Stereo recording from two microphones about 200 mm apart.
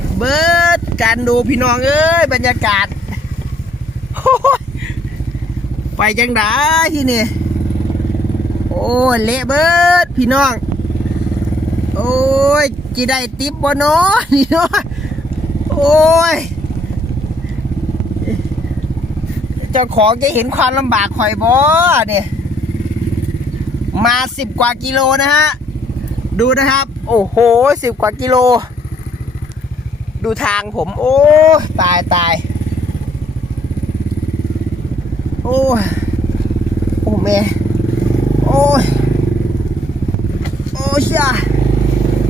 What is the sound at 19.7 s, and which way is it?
Speech, 30° right (ahead or behind).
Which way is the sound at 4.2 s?
10° right (ahead or behind).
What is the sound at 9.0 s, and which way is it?
Speech, 5° right (ahead or behind).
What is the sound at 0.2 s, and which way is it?
Speech, centre (ahead or behind).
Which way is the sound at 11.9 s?
10° right (ahead or behind).